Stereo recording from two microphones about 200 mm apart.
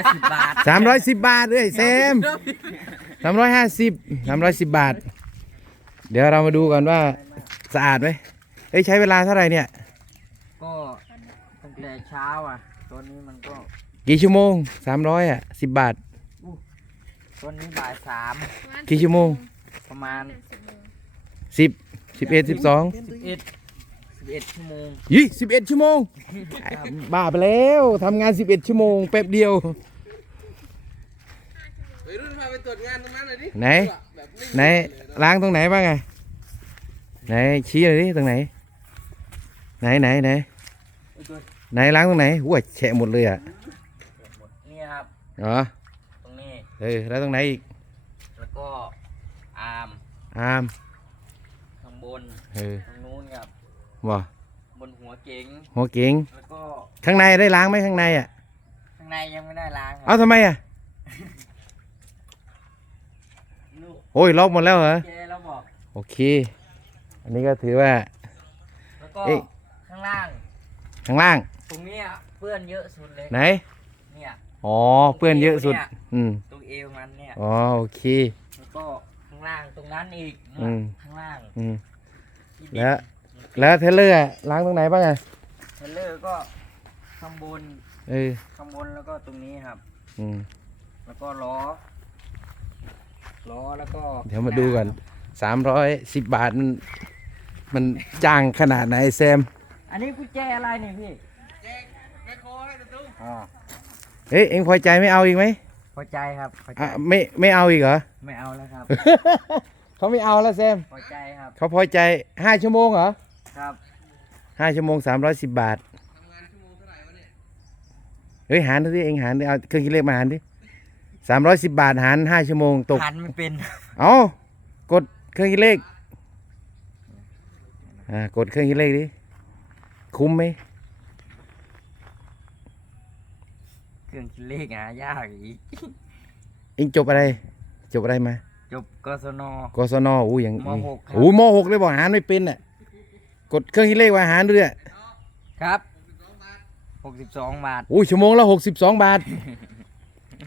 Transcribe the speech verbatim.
สิบบาทสามร้อยสิบบาทเลยแซมสามร้อยห้าสิบสามร้อยสิบบาทเดี๋ยวเรามาดูกันว่าสะอาดไหมเอ้ยใช้เวลาเท่าไหร่เนี่ยก็ตั้งแต่เช้าอ่ะตัวนี้มันก็กี่ชั่วโมงสามร้อยอ่ะสิบบาทตัวนี้บ่ายสามกี่ชั่วโมงประมาณสิบสิบเอ็ดสิบสองสิบเอ็ดสิบเอ็ดชั่วโมงยี่สิบเอ็ดชั่วโมงบ้าไปแล้วทำงานสิบเอ็ดชั่วโมงแป๊บเดียวไปรุ่นพาไปตรวจงานตรงนั้นเลยดิไหนไหนล้างตรงไหนบ้างไงไหนชี้เลยดิตรงไหนไหนไหนไหนไหนล้างตรงไหนหัวแฉะหมดเลยอ่ะนี่ครับอ๋อตรงนี้เออแล้วตรงไหนอีกแล้วก็อาร์มอาร์มข้างบนเออตรงนู้นครับว่าบนหัวเก๋งหัวเก๋งแล้วก็ข้างในได้ล้างไหมข้างในอ่ะข้างในยังไม่ได้ล้างเอาทำไมอ่ะโอ้ยล็อกหมดแล้วเหรอโอเคอันนี้ก็ถือว่าแล้วก็ข้างล่างข้างล่างตรงนี้เปื้อนเยอะสุดเลยไหนเนี่ยอ๋อเปื้อนเยอะสุดอืมตรงเอวมันเนี่ยอ๋อโอเคแล้วก็ข้างล่างตรงนั้นอีกข้างล่างอืมแล้วแล้วเทเลอร์ล้างตรงไหนบ้างไงเทเลอร์ก็ข้างบนเออข้างบนแล้วก็ตรงนี้ครับอืมแล้วก็ล้อล้อแล้วก็เดี๋ยวมาดูกันสามร้อยสิบบาทมันมันจ้างขนาดไหนแซมอันนี้กุญแจอะไรเนี่ยพี่แจแม่โคให้ตุ้งอ๋อเอ๊ะเอ็งพอใจไม่เอาอีกไหมพอใจครับอ่ะไม่ไม่เอาอีกเหรอไม่เอาแล้วครับเขาไม่เอาแล้วแซมพอใจครับเขาพอใจห้าชั่วโมงเหรอครับห้าชั่วโมงสามร้อยสิบบาททำงานชั่วโมงเท่าไหร่วะเนี่ยเฮ้ยหารดูดิเอ็งหารดิเอาเครื่องคิดเลขมาหารดิสามร้อยสิบบาทหารห้าชั่วโมงตกหารไม่เป็นเอากดเครื่องคิดเลขอ่ากดเครื่องคิดเลขดิคุ้มไหมเครื่องคิดเลขอ่ะยากอีกเอ็งจบอะไรจบอะไรมาจบกศนกศนอู้อย่างมหกโอ้มหกเลยบอกหารไม่เป็นอ่ะกดเครื่องคิดเลขว่าหารด้วยครับหกสิบสองบาทอู้ชั่วโมงละหกสิบสองบาท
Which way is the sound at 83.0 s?
60° left (ahead or behind).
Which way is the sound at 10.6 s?
30° left (ahead or behind).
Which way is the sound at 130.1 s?
15° left (ahead or behind).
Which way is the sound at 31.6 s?
55° left (ahead or behind).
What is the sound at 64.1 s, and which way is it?
A man's voice, 15° left (ahead or behind).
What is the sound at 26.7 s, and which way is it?
Speech, 50° left (ahead or behind).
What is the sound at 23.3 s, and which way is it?
Speech, 40° left (ahead or behind).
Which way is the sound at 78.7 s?
15° right (ahead or behind).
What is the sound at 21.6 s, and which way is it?
Speech, 5° left (ahead or behind).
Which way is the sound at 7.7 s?
10° left (ahead or behind).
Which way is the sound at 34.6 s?
10° left (ahead or behind).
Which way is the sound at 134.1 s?
10° right (ahead or behind).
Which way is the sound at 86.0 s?
15° left (ahead or behind).